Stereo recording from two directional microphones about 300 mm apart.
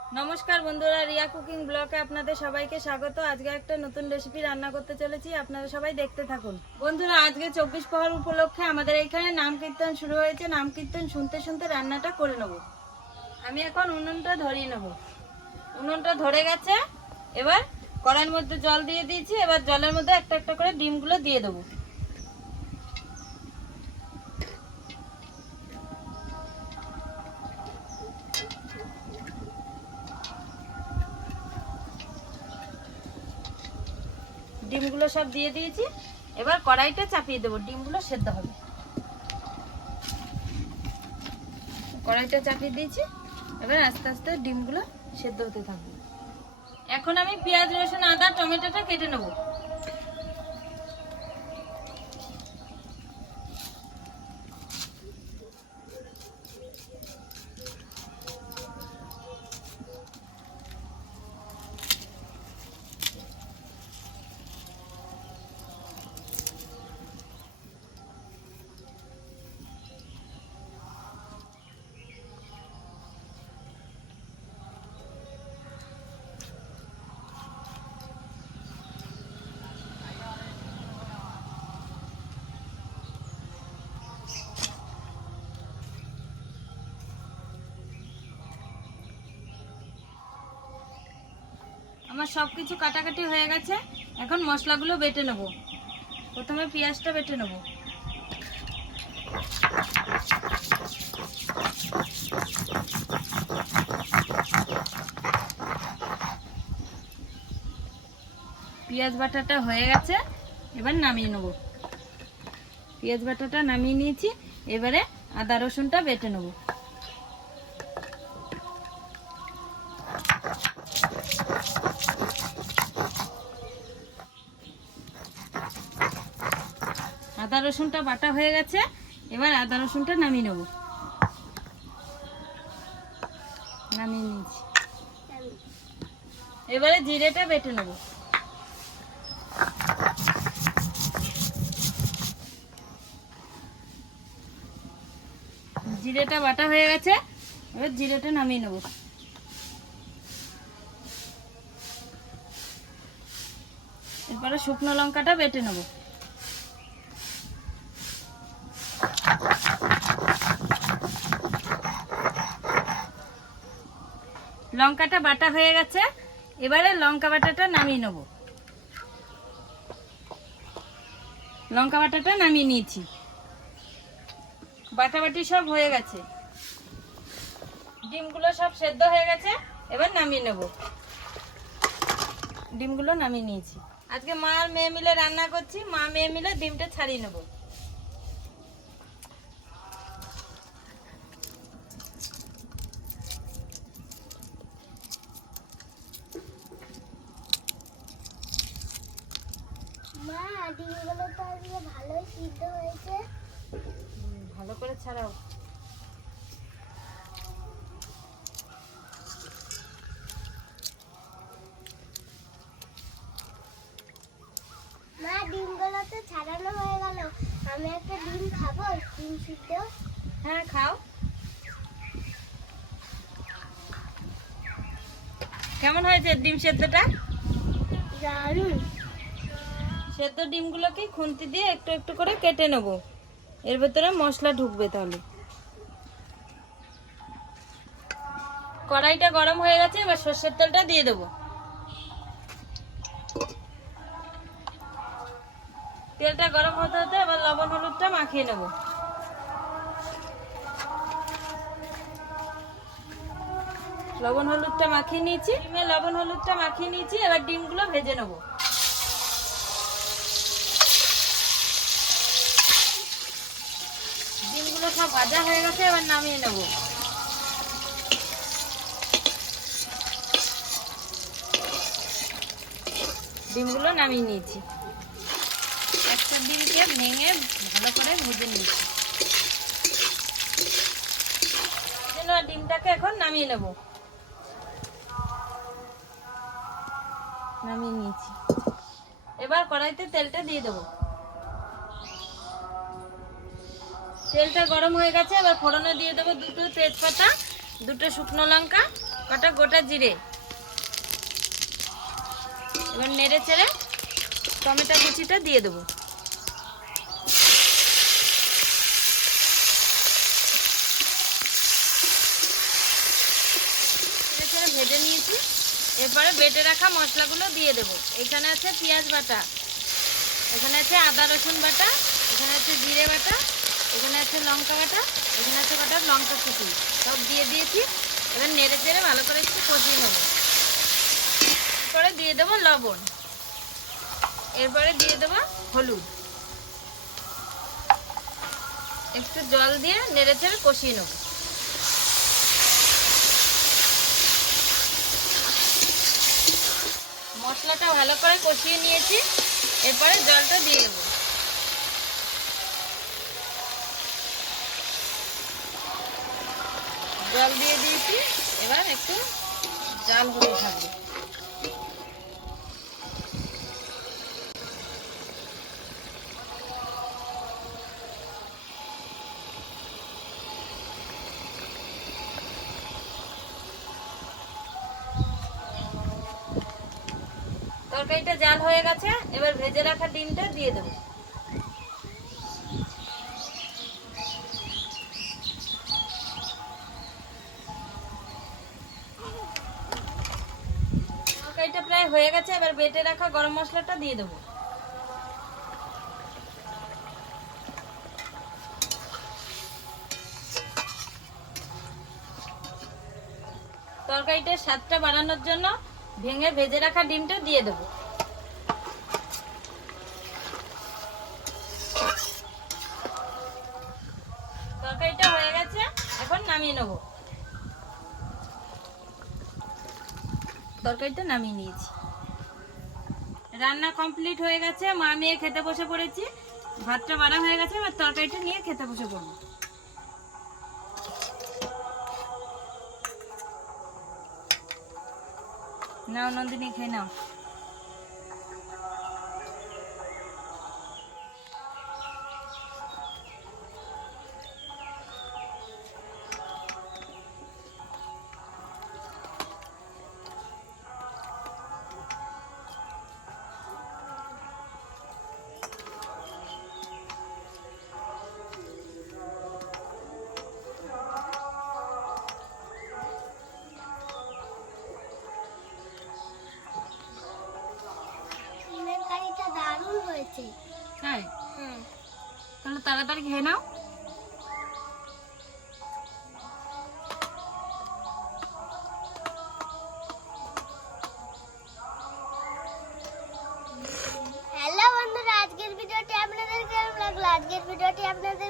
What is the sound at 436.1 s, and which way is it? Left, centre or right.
Speech, centre.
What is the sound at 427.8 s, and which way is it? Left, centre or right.
Speech, centre.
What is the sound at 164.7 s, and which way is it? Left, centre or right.
A woman's voice, centre.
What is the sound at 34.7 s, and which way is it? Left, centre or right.
Speech, centre.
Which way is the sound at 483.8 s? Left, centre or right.
Centre.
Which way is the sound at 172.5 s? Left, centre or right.
Right.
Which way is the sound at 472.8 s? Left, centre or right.
Centre.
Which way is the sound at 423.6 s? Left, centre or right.
Centre.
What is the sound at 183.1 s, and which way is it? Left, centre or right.
Speech, centre.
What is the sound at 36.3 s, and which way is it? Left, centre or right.
Speech, centre.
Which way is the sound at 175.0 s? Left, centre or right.
Centre.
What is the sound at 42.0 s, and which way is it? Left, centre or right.
A woman's voice, right.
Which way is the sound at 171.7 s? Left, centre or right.
Centre.